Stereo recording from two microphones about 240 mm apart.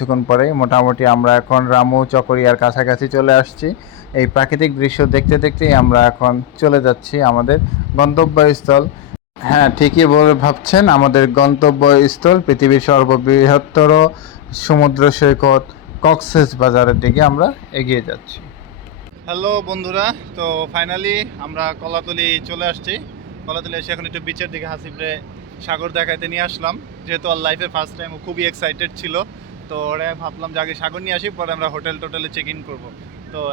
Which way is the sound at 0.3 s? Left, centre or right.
Left.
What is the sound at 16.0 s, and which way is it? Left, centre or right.
Speech, centre.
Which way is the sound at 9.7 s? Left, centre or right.
Centre.